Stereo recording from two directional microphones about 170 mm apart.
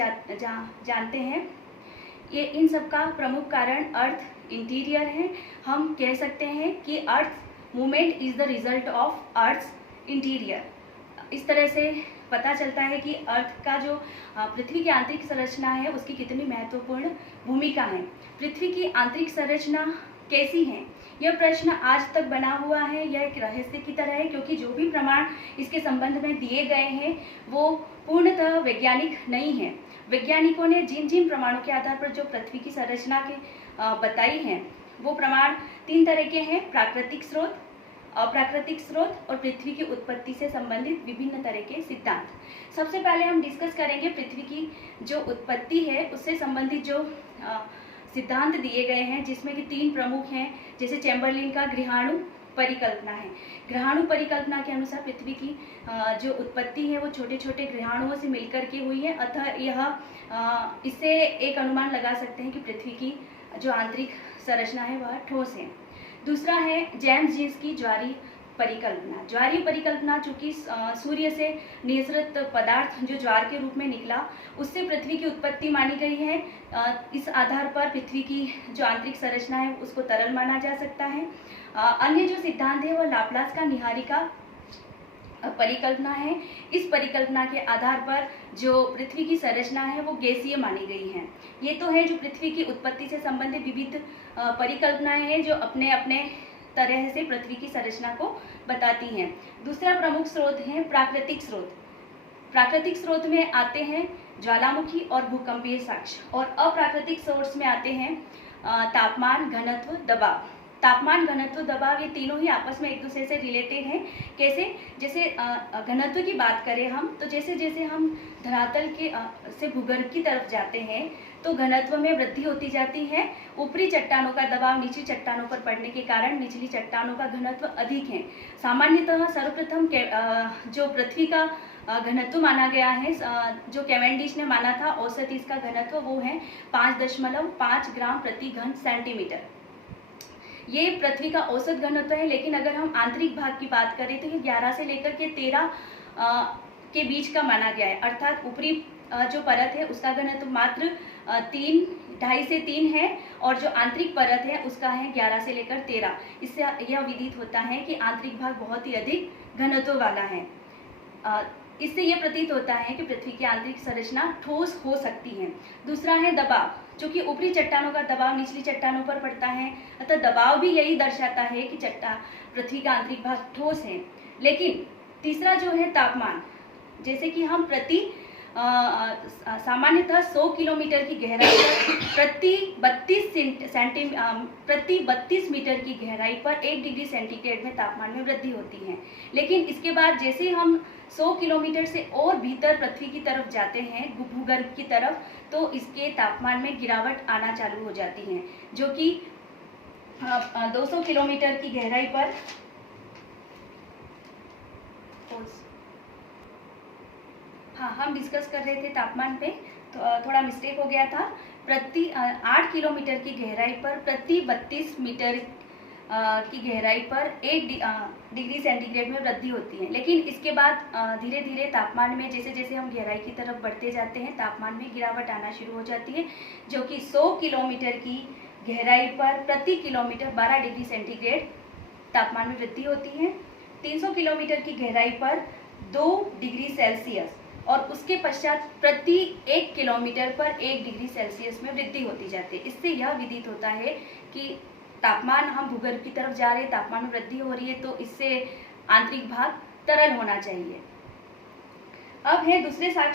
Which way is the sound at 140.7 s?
20° left (ahead or behind).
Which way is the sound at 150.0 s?
20° left (ahead or behind).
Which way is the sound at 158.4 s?
20° left (ahead or behind).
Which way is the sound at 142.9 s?
20° left (ahead or behind).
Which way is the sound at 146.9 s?
20° left (ahead or behind).